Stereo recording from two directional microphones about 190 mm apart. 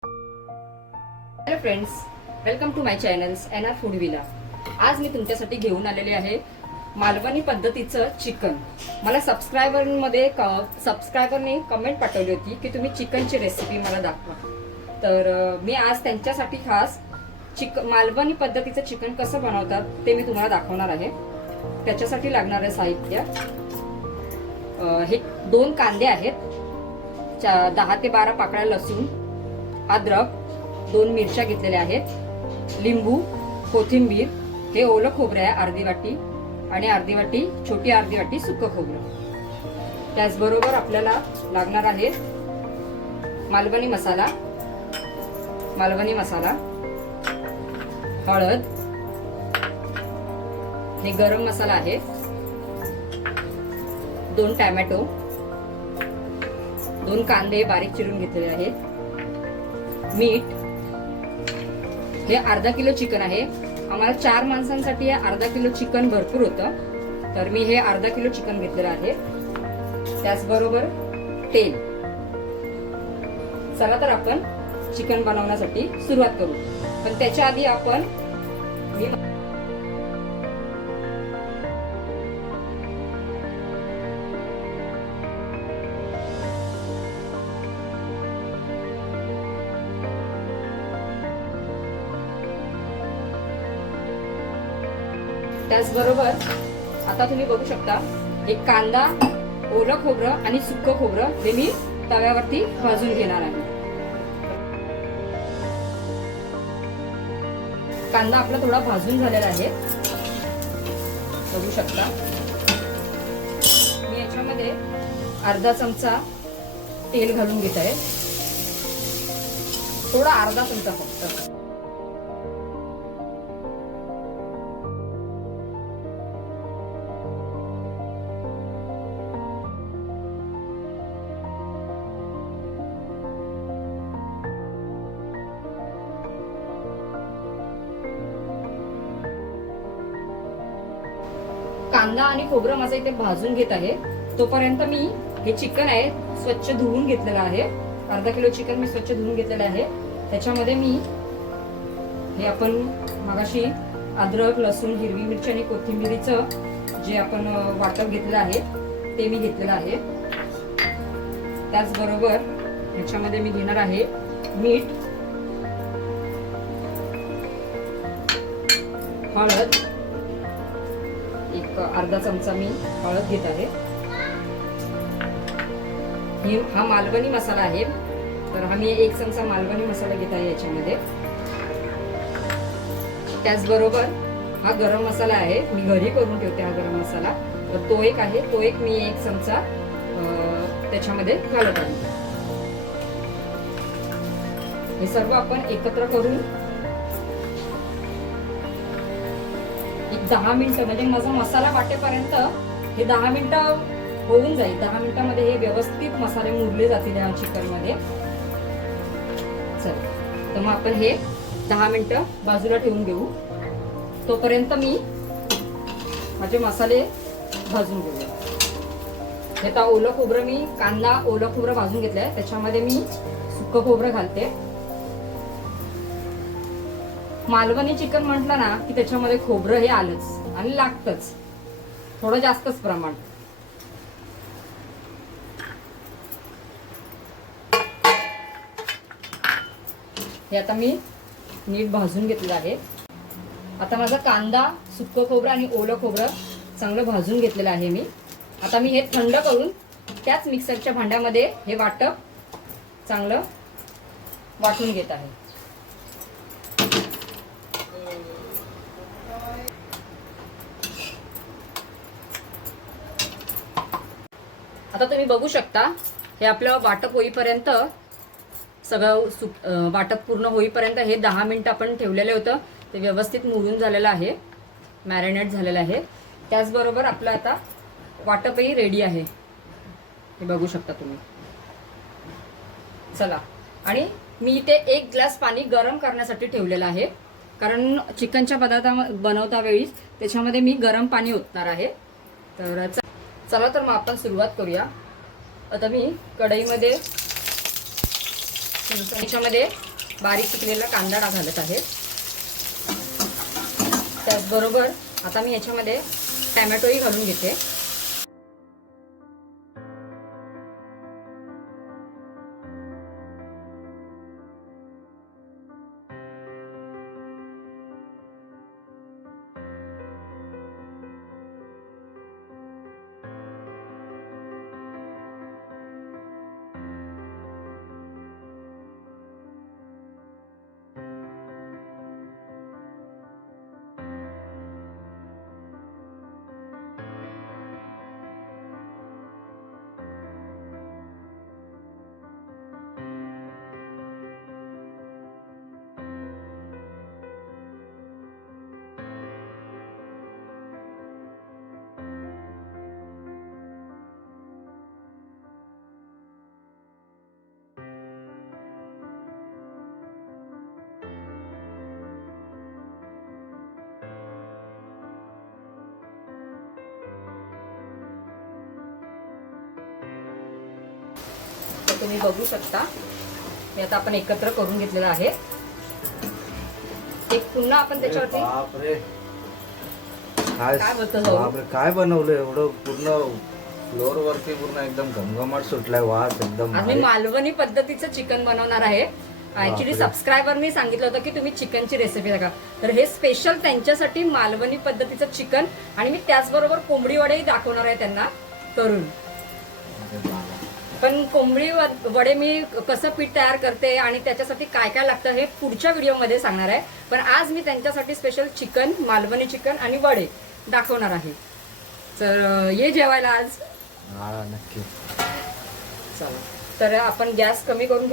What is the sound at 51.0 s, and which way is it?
A woman's voice, 55° right (ahead or behind).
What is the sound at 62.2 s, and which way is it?
A woman's voice, 55° right (ahead or behind).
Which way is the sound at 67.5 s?
55° right (ahead or behind).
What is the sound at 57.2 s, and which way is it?
A woman's voice, 55° right (ahead or behind).